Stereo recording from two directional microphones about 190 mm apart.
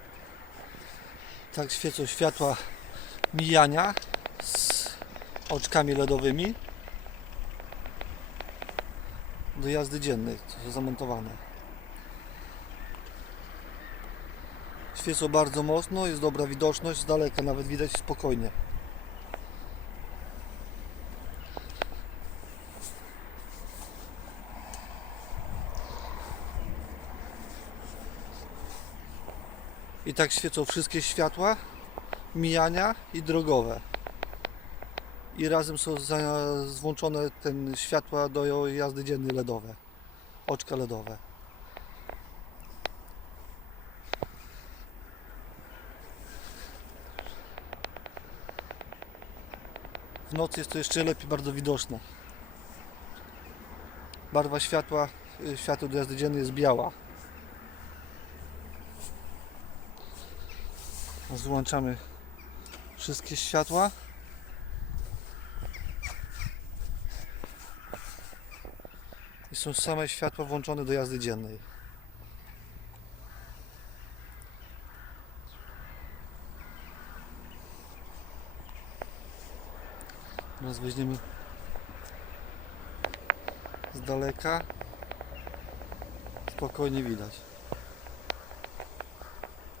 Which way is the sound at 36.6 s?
15° left (ahead or behind).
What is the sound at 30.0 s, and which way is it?
Speech, 15° left (ahead or behind).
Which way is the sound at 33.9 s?
65° left (ahead or behind).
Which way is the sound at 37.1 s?
40° left (ahead or behind).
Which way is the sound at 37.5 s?
20° left (ahead or behind).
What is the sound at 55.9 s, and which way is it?
Speech, 15° left (ahead or behind).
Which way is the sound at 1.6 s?
15° left (ahead or behind).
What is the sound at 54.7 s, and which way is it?
Speech, 35° left (ahead or behind).